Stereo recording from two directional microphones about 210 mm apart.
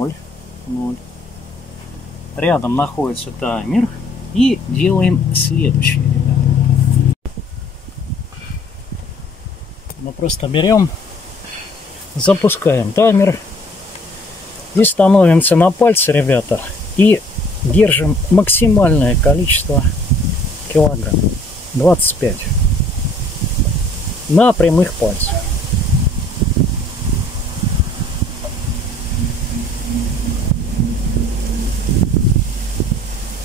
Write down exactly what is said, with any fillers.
Вот. Рядом находится таймер. И делаем следующее, ребята. Мы просто берем, запускаем таймер. И становимся на пальцы, ребята. И держим максимальное количество килограмм. двадцать пять. На прямых пальцах.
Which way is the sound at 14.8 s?
5° left (ahead or behind).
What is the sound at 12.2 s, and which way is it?
Speech, 5° left (ahead or behind).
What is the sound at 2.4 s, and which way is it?
Speech, 10° left (ahead or behind).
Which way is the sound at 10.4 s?
20° left (ahead or behind).